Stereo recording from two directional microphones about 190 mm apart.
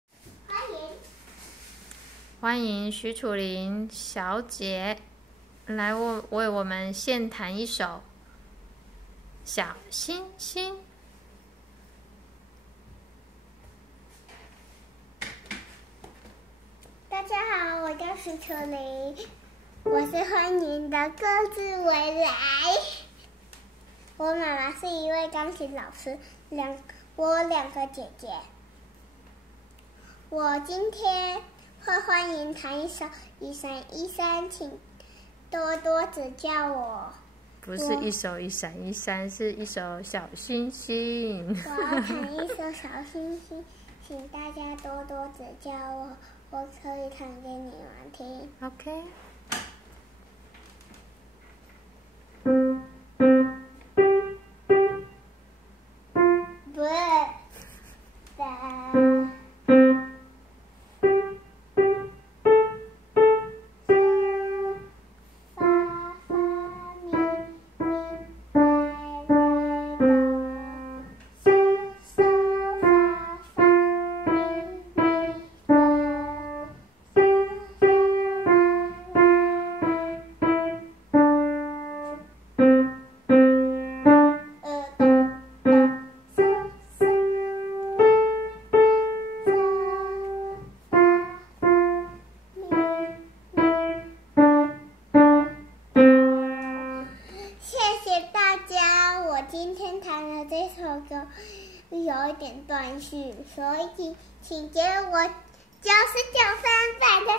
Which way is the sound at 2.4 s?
Centre (ahead or behind).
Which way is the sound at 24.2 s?
15° left (ahead or behind).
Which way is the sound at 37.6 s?
15° left (ahead or behind).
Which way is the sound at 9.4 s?
5° left (ahead or behind).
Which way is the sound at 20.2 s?
20° left (ahead or behind).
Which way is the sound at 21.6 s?
30° left (ahead or behind).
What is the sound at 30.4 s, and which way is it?
A child's voice, 20° left (ahead or behind).